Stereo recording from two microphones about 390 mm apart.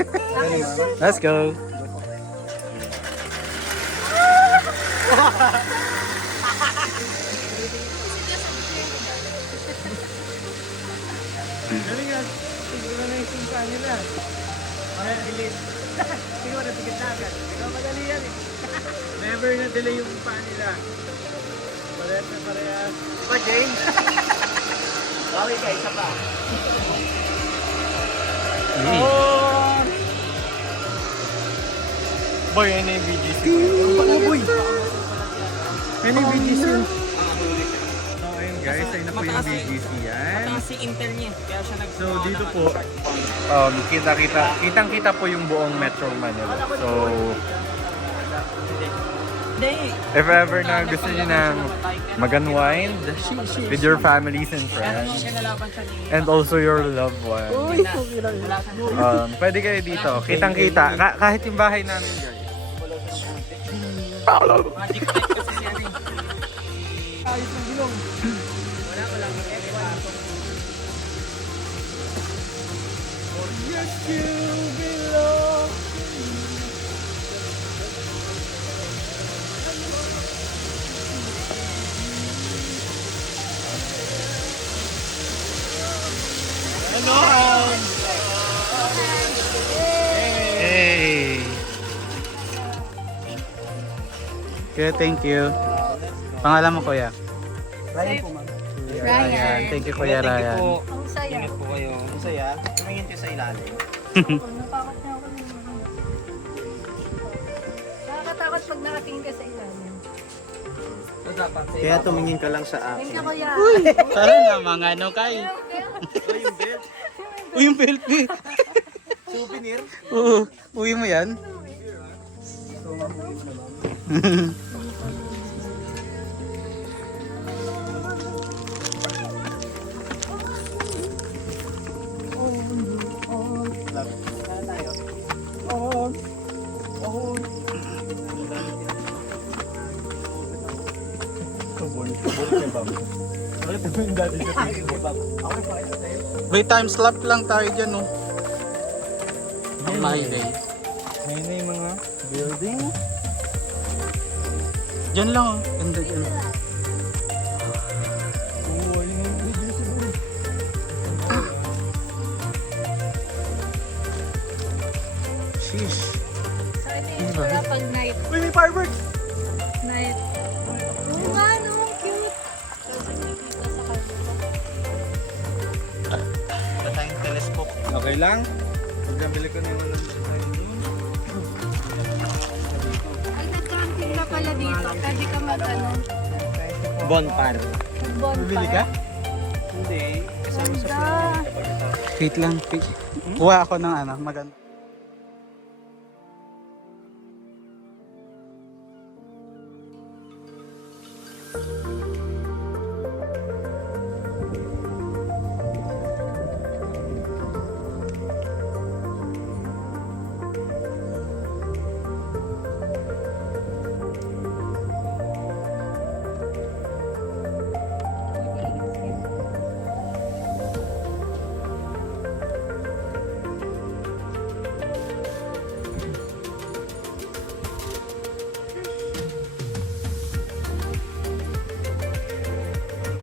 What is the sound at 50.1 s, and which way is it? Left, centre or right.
Speech, centre.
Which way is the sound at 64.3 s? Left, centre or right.
Centre.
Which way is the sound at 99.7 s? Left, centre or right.
Centre.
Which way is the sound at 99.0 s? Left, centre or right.
Right.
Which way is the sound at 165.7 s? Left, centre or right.
Centre.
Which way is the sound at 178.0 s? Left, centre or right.
Centre.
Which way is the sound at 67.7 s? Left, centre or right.
Centre.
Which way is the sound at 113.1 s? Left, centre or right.
Centre.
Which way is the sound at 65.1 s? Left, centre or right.
Centre.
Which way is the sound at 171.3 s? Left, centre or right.
Right.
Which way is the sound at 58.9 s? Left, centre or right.
Centre.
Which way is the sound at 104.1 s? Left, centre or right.
Centre.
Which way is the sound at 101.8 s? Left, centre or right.
Centre.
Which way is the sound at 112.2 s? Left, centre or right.
Centre.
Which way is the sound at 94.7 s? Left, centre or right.
Centre.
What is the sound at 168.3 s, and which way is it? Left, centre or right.
Speech, centre.